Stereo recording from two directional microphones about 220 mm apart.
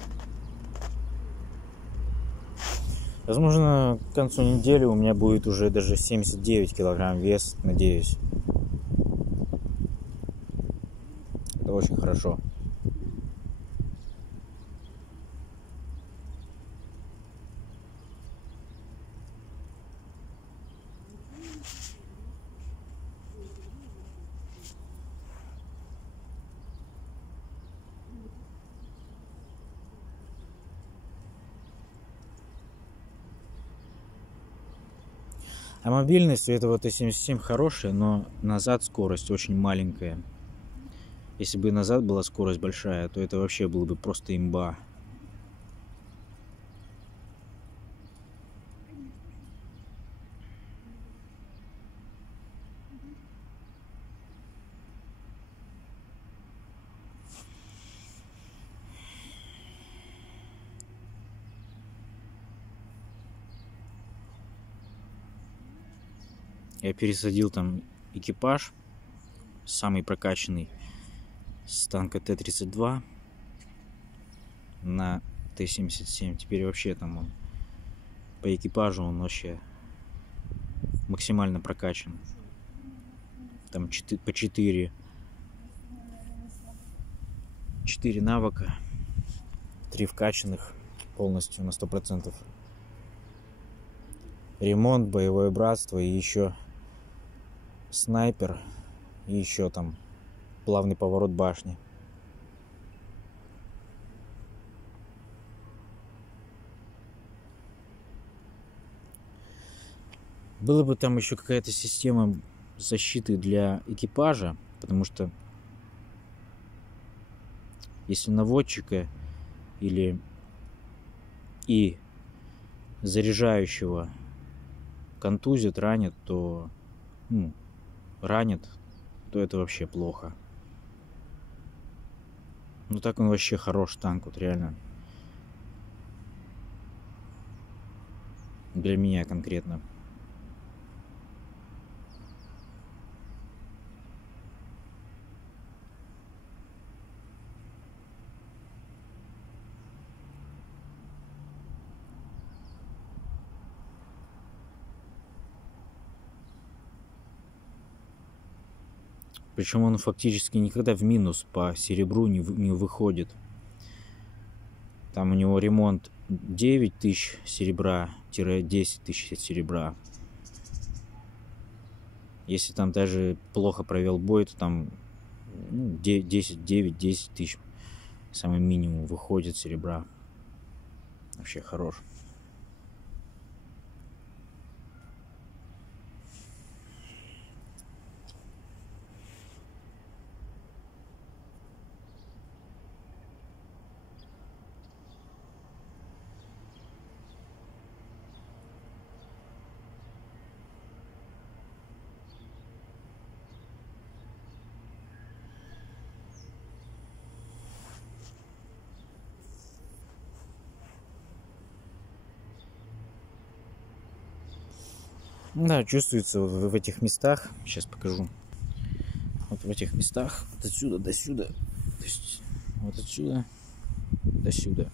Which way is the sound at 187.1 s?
15° right (ahead or behind).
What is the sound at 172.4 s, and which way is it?
Speech, 5° right (ahead or behind).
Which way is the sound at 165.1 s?
5° right (ahead or behind).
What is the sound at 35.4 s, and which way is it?
Speech, 15° right (ahead or behind).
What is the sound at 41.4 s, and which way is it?
Speech, centre (ahead or behind).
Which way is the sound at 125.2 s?
5° right (ahead or behind).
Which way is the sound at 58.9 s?
5° right (ahead or behind).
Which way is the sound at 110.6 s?
15° right (ahead or behind).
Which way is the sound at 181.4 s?
5° right (ahead or behind).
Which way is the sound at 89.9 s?
10° right (ahead or behind).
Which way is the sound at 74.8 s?
Centre (ahead or behind).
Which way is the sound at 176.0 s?
5° right (ahead or behind).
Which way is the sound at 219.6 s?
5° right (ahead or behind).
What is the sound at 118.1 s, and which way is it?
Speech, 5° right (ahead or behind).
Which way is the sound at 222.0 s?
10° right (ahead or behind).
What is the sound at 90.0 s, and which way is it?
Speech, 10° right (ahead or behind).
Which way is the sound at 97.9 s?
15° right (ahead or behind).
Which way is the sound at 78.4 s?
Centre (ahead or behind).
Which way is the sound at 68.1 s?
Centre (ahead or behind).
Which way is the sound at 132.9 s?
Centre (ahead or behind).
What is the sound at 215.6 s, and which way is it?
Speech, 10° right (ahead or behind).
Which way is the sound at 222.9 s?
Centre (ahead or behind).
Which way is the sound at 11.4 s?
20° right (ahead or behind).